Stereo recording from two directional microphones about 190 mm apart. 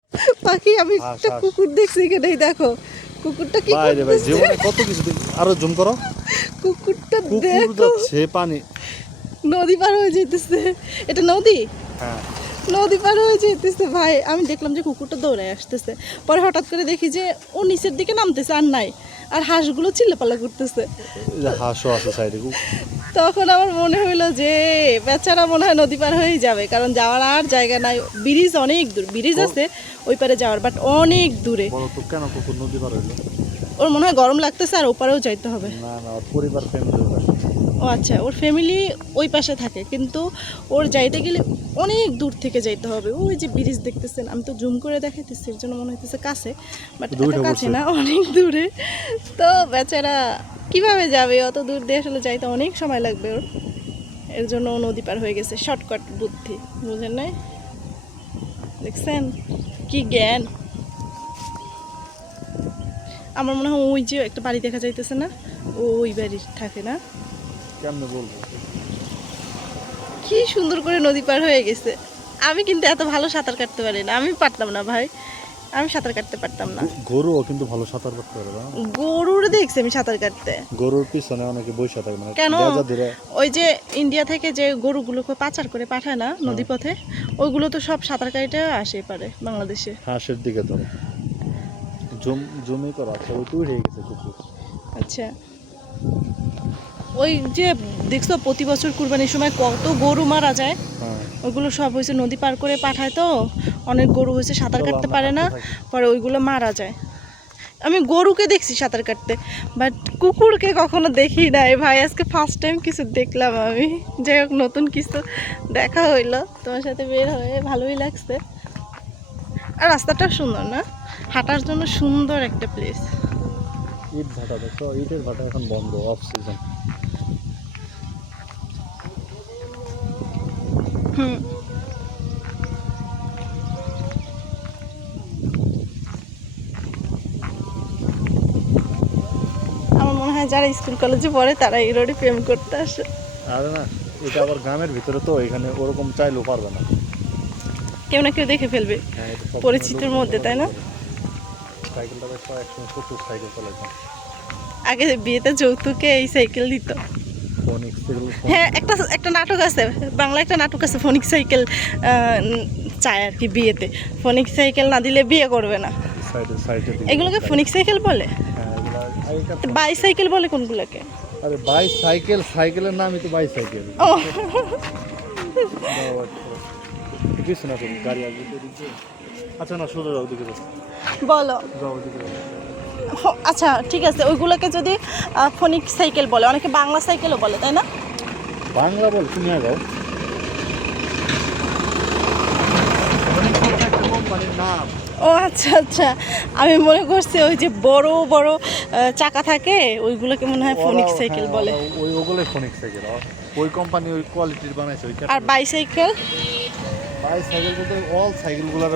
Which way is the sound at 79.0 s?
10° left (ahead or behind).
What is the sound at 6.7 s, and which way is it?
Speech, 30° left (ahead or behind).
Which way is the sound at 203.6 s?
30° right (ahead or behind).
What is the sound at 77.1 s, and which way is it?
Speech, 40° right (ahead or behind).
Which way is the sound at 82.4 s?
5° left (ahead or behind).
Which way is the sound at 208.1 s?
50° right (ahead or behind).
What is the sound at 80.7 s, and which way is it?
Speech, 45° right (ahead or behind).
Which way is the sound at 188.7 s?
45° right (ahead or behind).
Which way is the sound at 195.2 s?
5° left (ahead or behind).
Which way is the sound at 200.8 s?
40° right (ahead or behind).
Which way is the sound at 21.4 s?
5° left (ahead or behind).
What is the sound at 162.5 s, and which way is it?
Speech, centre (ahead or behind).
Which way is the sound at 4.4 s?
25° left (ahead or behind).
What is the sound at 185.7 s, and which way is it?
Speech, 5° right (ahead or behind).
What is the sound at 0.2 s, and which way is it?
Speech, 25° left (ahead or behind).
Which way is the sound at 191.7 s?
25° right (ahead or behind).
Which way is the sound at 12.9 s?
25° left (ahead or behind).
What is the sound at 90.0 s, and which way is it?
Speech, 50° right (ahead or behind).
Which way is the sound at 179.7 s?
5° left (ahead or behind).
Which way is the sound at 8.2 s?
10° left (ahead or behind).